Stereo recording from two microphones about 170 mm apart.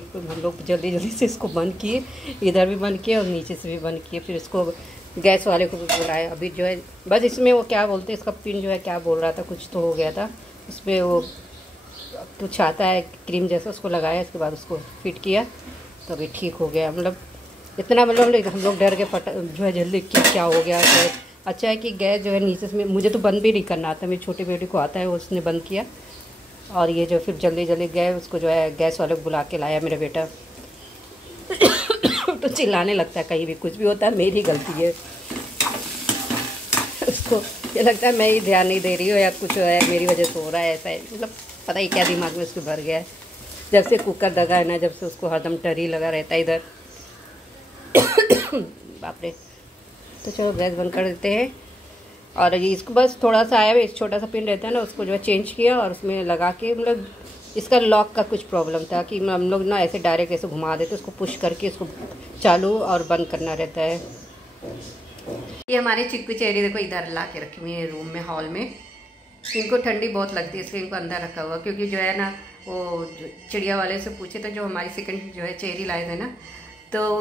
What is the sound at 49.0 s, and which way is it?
Stir, 5° right (ahead or behind).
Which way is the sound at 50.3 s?
20° left (ahead or behind).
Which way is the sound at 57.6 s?
5° left (ahead or behind).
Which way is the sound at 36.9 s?
10° left (ahead or behind).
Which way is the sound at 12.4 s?
5° left (ahead or behind).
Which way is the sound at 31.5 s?
5° right (ahead or behind).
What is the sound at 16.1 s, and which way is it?
Speech, 10° right (ahead or behind).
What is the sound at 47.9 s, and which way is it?
Cough, 15° right (ahead or behind).